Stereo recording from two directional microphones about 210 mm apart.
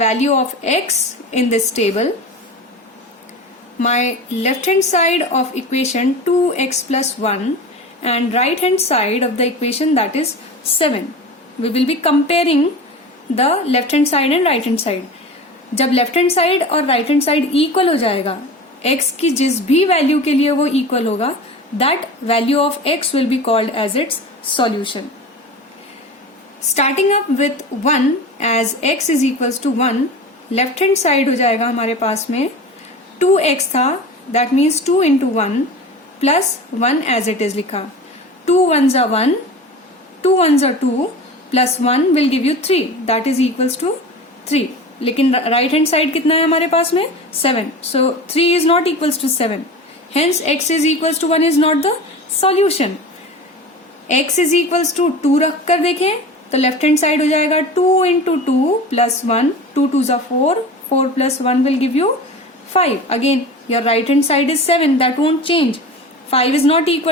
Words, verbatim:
value of x in this table, my left hand side of equation two x plus one and right hand side of the equation, that is seven. We will be comparing the left hand side and right hand side. जब left hand side और right hand side equal हो जाएगा, x की जिस भी value के लिए वो इक्वल होगा, that value of x will be called as it's solution. Starting up with one as x is equals to one, left hand side हो जाएगा हमारे पास में टू एक्स था, that means two into one plus one as it is लिखा. To one जा one, to one जा two plus one will give you three, that is equals to three. लेकिन right hand side कितना है हमारे पास में, seven. So three is not equals to seven, hence x is equals to one is not the solution. X is equals to to रख कर देखें तो left hand side हो जाएगा two into two plus one, to to जा four, four plus one will give you five. Again your right hand side is seven, that won't change. Five is not equal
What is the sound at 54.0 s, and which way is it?
A woman's voice, 35° left (ahead or behind).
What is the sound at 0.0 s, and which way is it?
A woman's voice, 35° left (ahead or behind).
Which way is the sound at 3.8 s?
35° left (ahead or behind).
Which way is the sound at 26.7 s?
30° left (ahead or behind).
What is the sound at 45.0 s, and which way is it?
A woman's voice, 30° left (ahead or behind).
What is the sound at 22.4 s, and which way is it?
A woman's voice, 25° left (ahead or behind).